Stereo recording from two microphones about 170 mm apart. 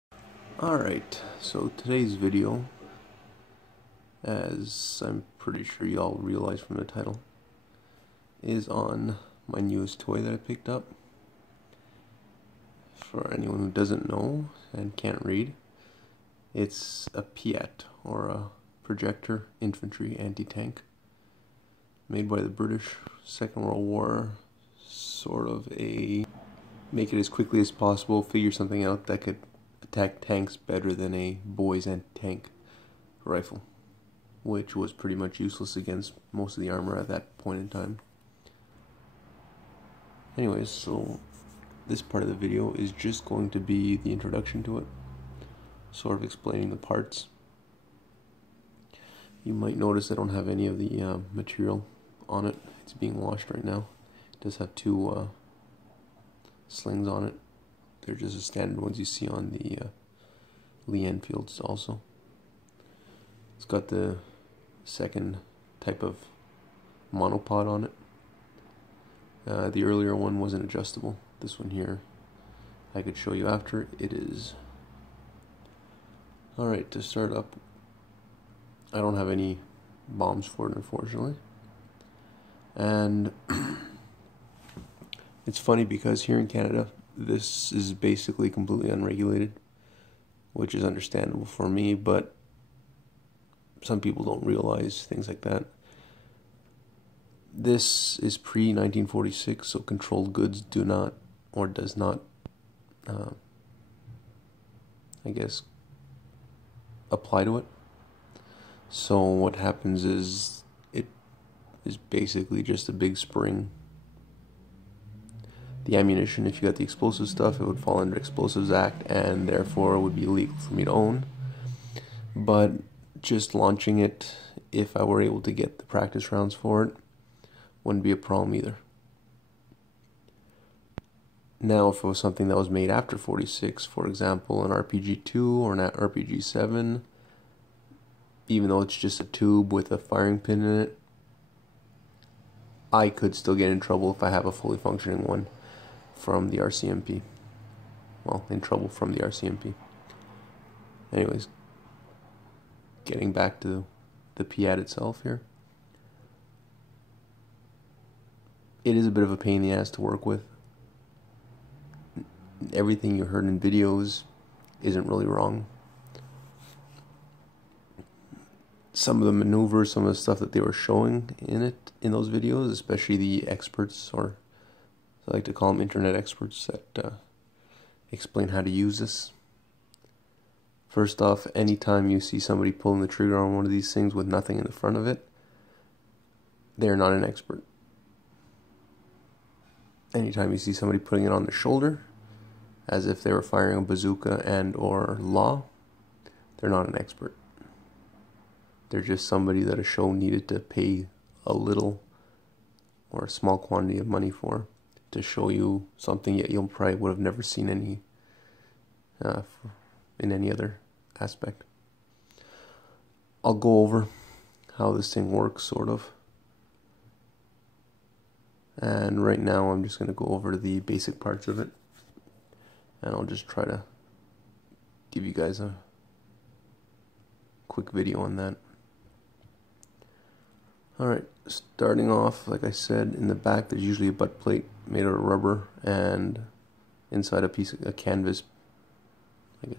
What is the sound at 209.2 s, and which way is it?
Speech, 20° left (ahead or behind).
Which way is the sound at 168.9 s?
30° left (ahead or behind).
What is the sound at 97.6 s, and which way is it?
Speech, 25° left (ahead or behind).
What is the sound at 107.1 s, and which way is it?
Speech, 30° left (ahead or behind).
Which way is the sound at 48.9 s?
35° left (ahead or behind).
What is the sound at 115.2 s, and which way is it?
Speech, 30° left (ahead or behind).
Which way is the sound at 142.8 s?
25° left (ahead or behind).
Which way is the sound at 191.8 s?
20° left (ahead or behind).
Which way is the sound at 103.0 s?
30° left (ahead or behind).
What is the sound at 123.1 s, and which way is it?
Speech, 30° left (ahead or behind).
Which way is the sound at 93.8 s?
35° left (ahead or behind).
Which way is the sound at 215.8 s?
20° left (ahead or behind).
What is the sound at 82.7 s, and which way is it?
Speech, 30° left (ahead or behind).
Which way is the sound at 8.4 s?
30° left (ahead or behind).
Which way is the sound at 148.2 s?
25° left (ahead or behind).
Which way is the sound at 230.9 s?
20° left (ahead or behind).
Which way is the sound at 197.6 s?
20° left (ahead or behind).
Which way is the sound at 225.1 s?
25° left (ahead or behind).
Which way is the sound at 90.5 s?
40° left (ahead or behind).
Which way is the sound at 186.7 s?
25° left (ahead or behind).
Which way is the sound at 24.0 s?
30° left (ahead or behind).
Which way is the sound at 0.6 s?
25° left (ahead or behind).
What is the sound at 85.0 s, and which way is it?
Speech, 40° left (ahead or behind).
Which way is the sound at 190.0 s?
20° left (ahead or behind).